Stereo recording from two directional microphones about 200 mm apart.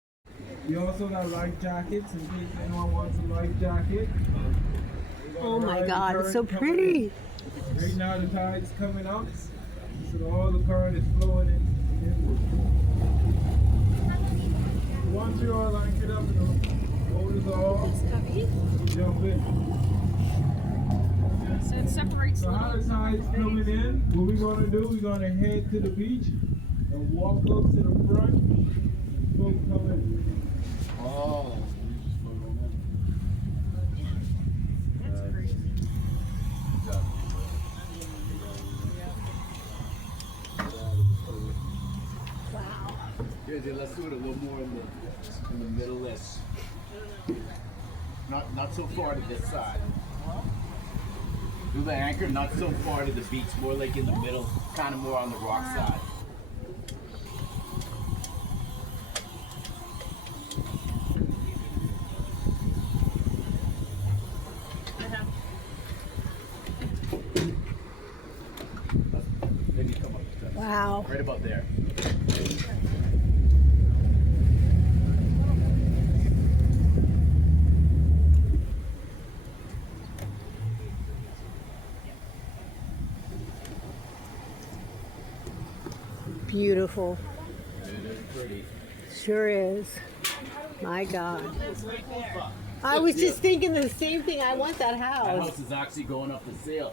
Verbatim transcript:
You also got life jackets in case anyone wants a life jacket. Oh my God, it's so pretty. Right now the tide's coming up, so all the current is flowing in. Once you're all anchored up, you know, hold it all. It's heavy. Jump in. So it separates. So how the tide's coming in, what we're going to do, we're going to head to the beach and walk up to the front. Boat come in. Oh. That's crazy. Wow. Yeah, let's do it a little more in the in the middle-ish. Not not so far to this side. Do the anchor not so far to the beach, more like in the middle, kind of more on the rock side. Then you come up. Wow. Right about there. Beautiful. It is pretty. Sure is. My God. I was just thinking the same thing. I want that house. That house is actually going up for sale.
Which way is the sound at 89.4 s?
10° left (ahead or behind).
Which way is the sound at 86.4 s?
15° left (ahead or behind).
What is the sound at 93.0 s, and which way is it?
Speech, 35° left (ahead or behind).